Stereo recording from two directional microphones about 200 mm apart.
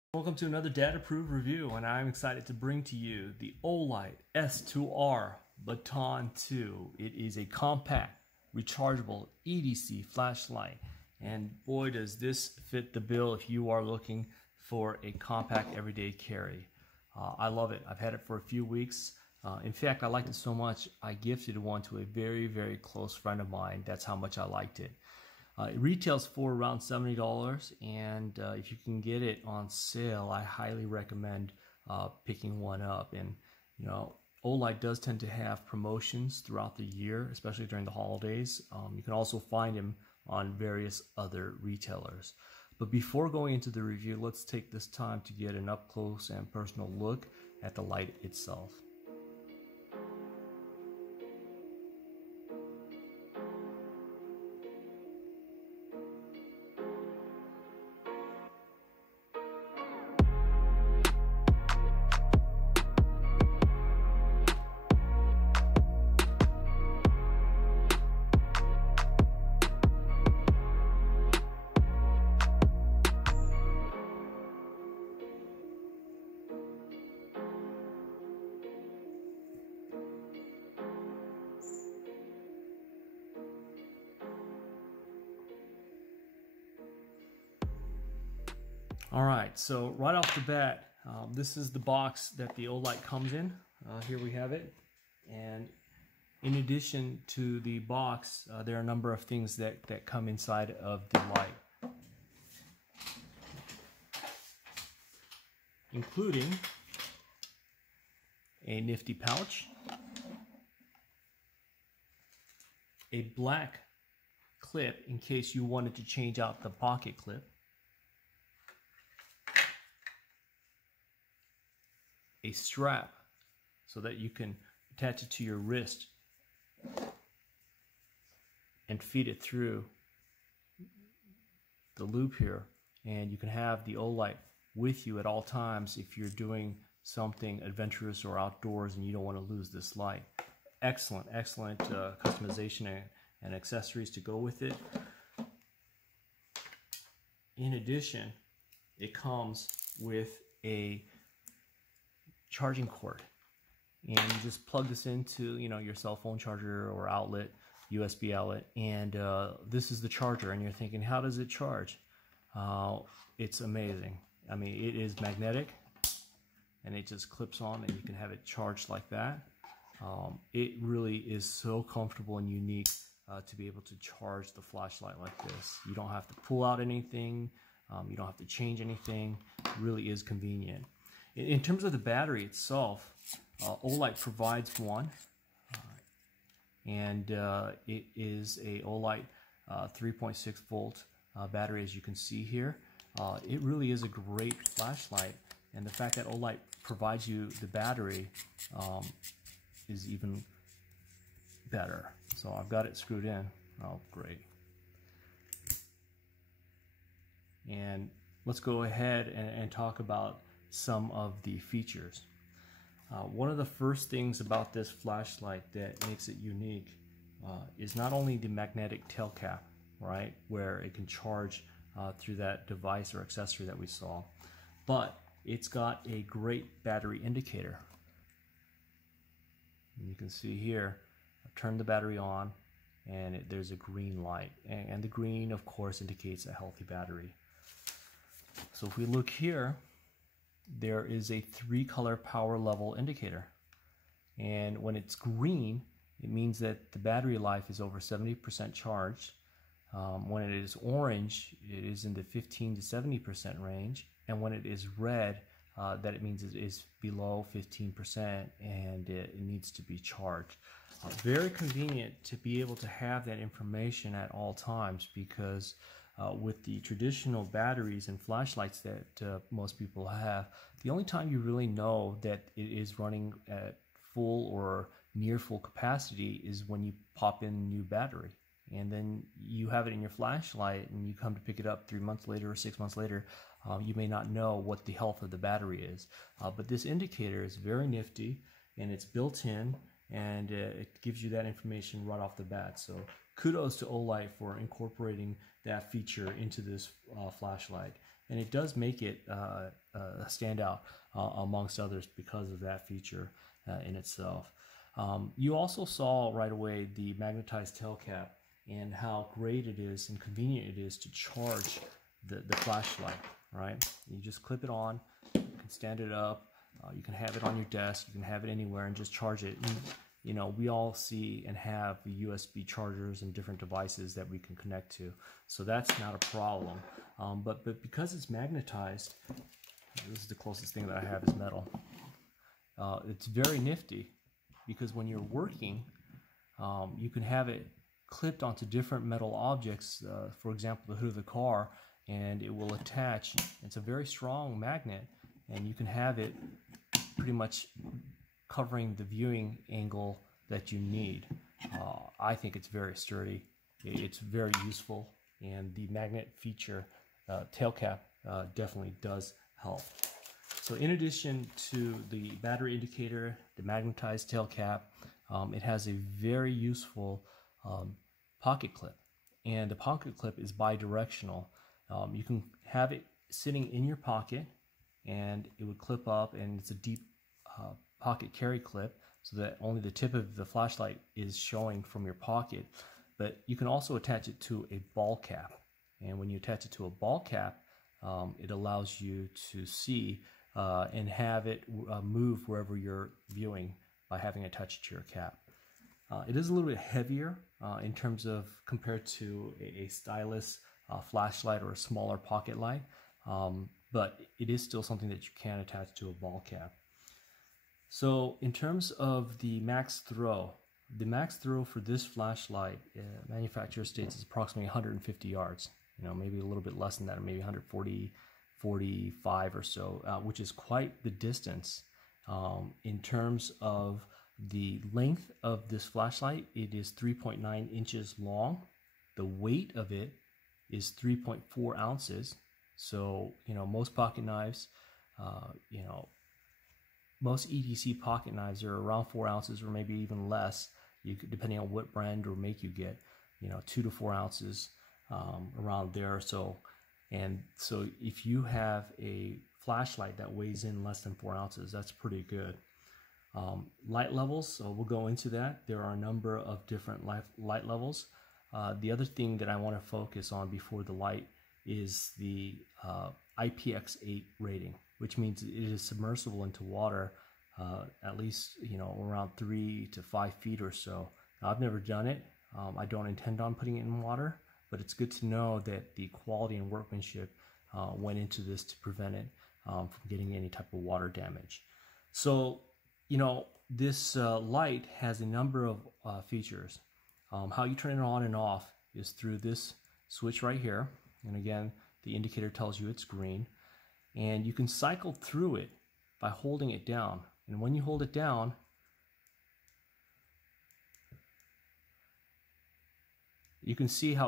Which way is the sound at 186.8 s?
15° left (ahead or behind).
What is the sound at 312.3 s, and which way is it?
Speech, 5° left (ahead or behind).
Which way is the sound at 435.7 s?
20° left (ahead or behind).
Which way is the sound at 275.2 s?
20° left (ahead or behind).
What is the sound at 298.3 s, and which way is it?
Speech, 20° left (ahead or behind).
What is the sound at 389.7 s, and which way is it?
Speech, 20° left (ahead or behind).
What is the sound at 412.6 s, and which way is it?
Speech, 15° left (ahead or behind).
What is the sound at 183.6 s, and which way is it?
Speech, 15° left (ahead or behind).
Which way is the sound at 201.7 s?
15° left (ahead or behind).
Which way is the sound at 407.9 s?
30° left (ahead or behind).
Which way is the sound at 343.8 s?
20° left (ahead or behind).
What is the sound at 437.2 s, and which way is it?
Speech, 20° left (ahead or behind).